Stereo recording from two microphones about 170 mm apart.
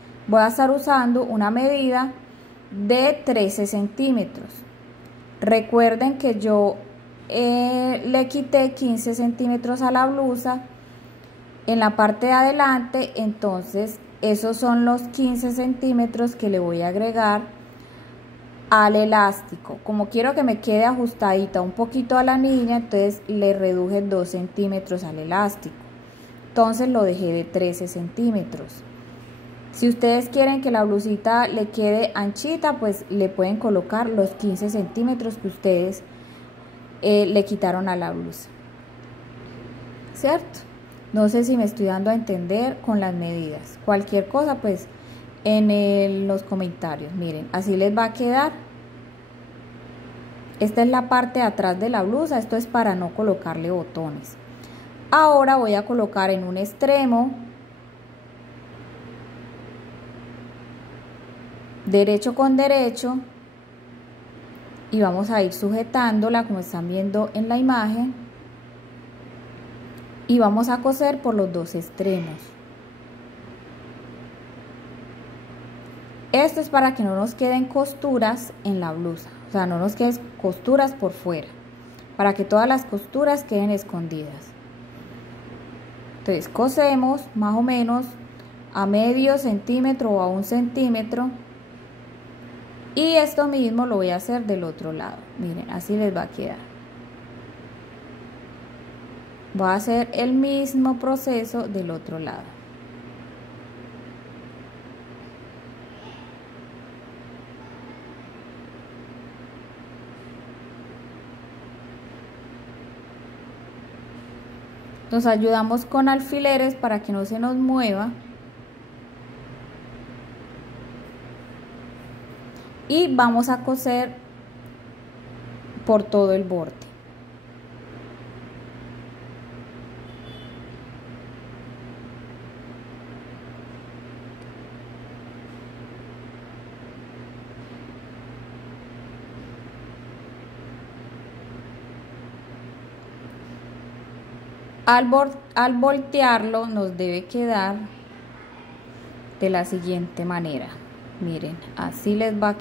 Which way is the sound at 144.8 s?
25° left (ahead or behind).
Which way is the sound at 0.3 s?
20° left (ahead or behind).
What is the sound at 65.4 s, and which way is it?
A woman's voice, 20° left (ahead or behind).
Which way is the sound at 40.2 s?
20° left (ahead or behind).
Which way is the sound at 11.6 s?
20° left (ahead or behind).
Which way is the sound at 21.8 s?
20° left (ahead or behind).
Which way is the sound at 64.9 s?
20° left (ahead or behind).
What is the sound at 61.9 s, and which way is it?
A woman's voice, 20° left (ahead or behind).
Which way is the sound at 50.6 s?
20° left (ahead or behind).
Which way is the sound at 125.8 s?
20° left (ahead or behind).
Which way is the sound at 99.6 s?
20° left (ahead or behind).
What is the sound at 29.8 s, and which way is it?
A woman's voice, 20° left (ahead or behind).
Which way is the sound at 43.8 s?
20° left (ahead or behind).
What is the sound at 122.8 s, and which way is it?
A woman's voice, 20° left (ahead or behind).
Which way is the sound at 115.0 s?
20° left (ahead or behind).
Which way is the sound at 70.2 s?
20° left (ahead or behind).